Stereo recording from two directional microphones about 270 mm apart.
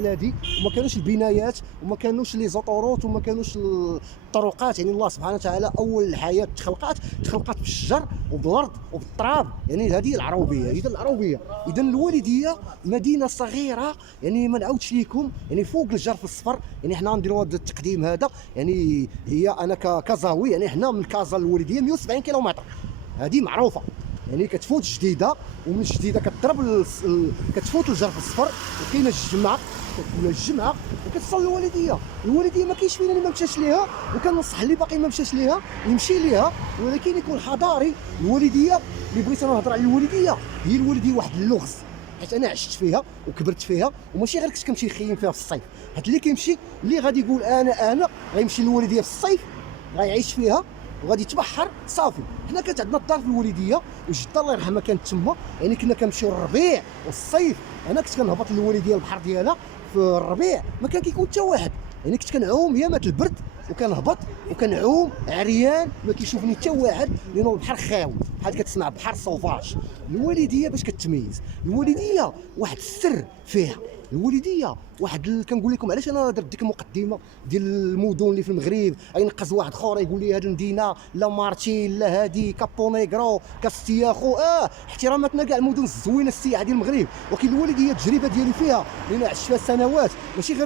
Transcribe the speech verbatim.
هذه وما كانوش البنايات وما كانوش لي زوطوروت وما كانوش الطرقات. يعني الله سبحانه وتعالى اول الحياه تخلقات تخلقات بالشجر وبالارض وبالتراب. يعني هذه العروبيه، اذا العروبيه اذا الوالديه مدينه صغيره. يعني ما نعاودش ليكم يعني فوق الجرف الصفر. يعني حنا نديروا هذا التقديم هذا. يعني هي انا كازاوي يعني حنا من كازا الوالديه مئة وسبعين كيلومتر، هذه معروفه. يعني كتفوت جديده ومن جديده كتضرب ال... كتفوت الجرف الصفر وكاينه الجمعه ولا الجمعه وكتصل الوالديه. الوالديه ما كاينش فين اللي ما مشاش ليها، وكننصح اللي باقي ما مشاش ليها يمشي ليها، ولكن يكون حضاري. الوالديه اللي بغيت انا نهضر على الوالديه هي الوالديه واحد اللغز، حيت انا عشت فيها وكبرت فيها وماشي غير كنت كنمشي نخيم فيها في الصيف. حيت اللي كيمشي اللي غادي يقول انا انا غيمشي للوالديه في الصيف غيعيش فيها وغادي يتبحر صافي. حنا كانت عندنا الدار في الوالديه وجده الله يرحمها كانت تما. يعني كنا كنمشيو الربيع والصيف. انا كنت كنهبط للوالديه البحر ديالها في الربيع ما كان كيكون حتى واحد. يعني كنت كنعوم يامات البرد وكنهبط وكنعوم عريان ما كيشوفني حتى واحد لانه البحر خاوي بحال كتسمع بحر صوفاج. الوالديه باش كتميز الوالديه واحد السر فيها. الوالديه واحد ال... كنقول لكم علاش انا درت ديك المقدمه ديال المدن اللي في المغرب. غينقز واحد اخر يقول لي هذه المدينه لا مارتين لا هادي كابونيغرو كاستياخو اه احتراماتنا كاع المدن الزوينه السياحه ديال المغرب. ولكن الوالديه التجربه ديالي فيها لان عشت فيها سنوات ماشي غير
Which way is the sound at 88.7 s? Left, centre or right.
Centre.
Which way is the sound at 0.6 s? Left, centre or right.
Centre.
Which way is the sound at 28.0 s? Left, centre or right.
Centre.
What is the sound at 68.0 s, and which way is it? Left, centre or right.
Speech, centre.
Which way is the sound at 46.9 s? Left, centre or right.
Centre.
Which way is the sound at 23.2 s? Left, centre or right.
Centre.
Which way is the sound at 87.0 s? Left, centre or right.
Right.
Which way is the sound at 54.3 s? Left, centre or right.
Centre.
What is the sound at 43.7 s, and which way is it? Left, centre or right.
Speech, centre.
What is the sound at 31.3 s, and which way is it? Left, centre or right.
Speech, centre.